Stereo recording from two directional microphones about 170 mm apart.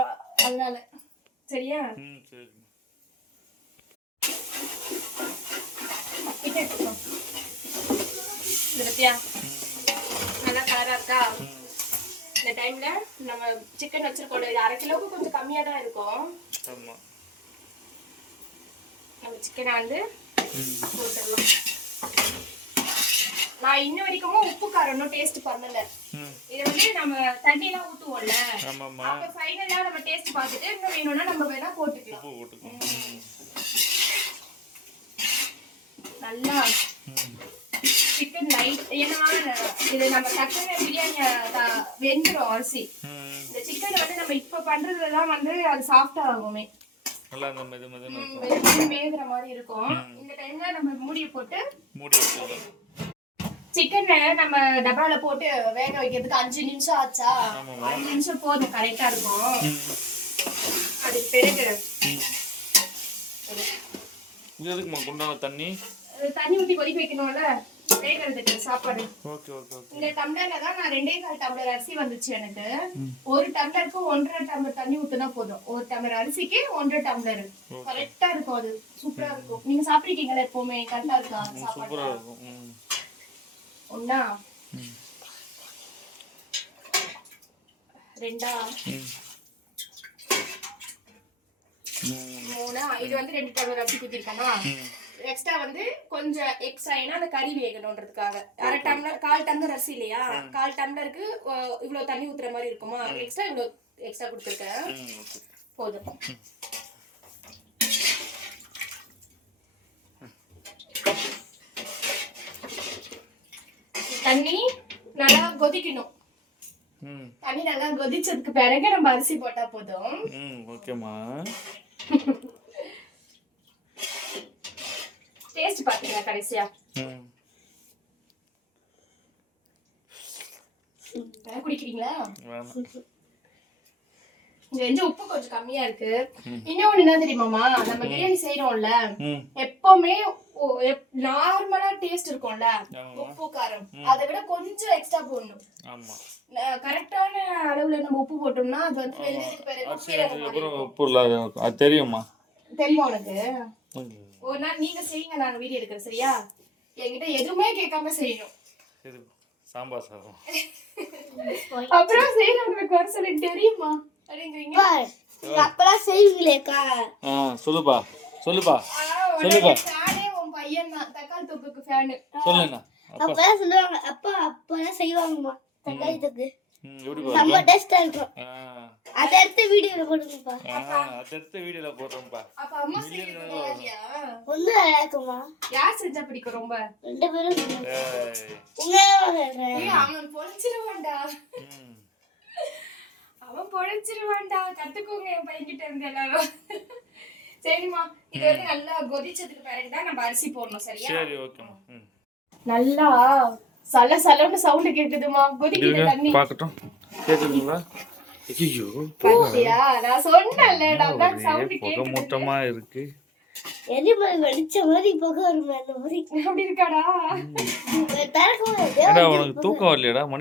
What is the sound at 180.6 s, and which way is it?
Speech, 20° right (ahead or behind).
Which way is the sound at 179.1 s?
25° left (ahead or behind).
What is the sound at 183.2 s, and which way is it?
Speech, 20° right (ahead or behind).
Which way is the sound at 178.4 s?
25° right (ahead or behind).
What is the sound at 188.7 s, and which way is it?
A child's voice, 35° left (ahead or behind).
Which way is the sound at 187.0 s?
30° left (ahead or behind).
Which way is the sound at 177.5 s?
30° left (ahead or behind).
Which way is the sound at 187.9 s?
10° right (ahead or behind).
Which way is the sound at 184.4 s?
30° left (ahead or behind).